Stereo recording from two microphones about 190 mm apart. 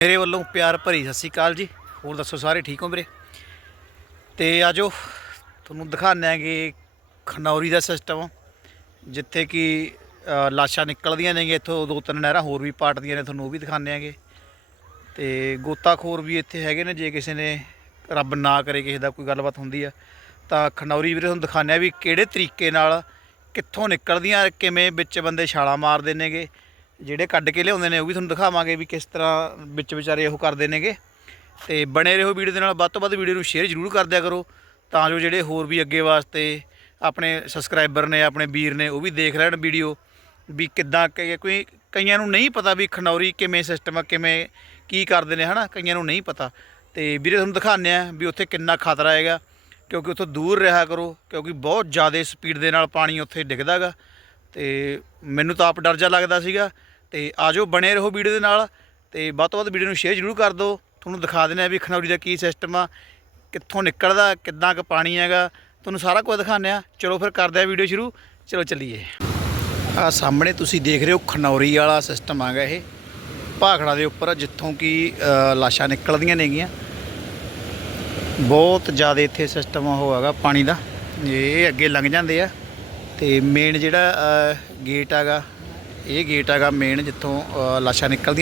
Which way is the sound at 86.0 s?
Centre (ahead or behind).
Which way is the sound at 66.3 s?
5° right (ahead or behind).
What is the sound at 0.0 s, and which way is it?
A man's voice, centre (ahead or behind).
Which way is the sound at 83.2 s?
15° right (ahead or behind).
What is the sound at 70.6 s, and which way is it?
Speech, 10° right (ahead or behind).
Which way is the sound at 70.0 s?
10° right (ahead or behind).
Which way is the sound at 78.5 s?
15° left (ahead or behind).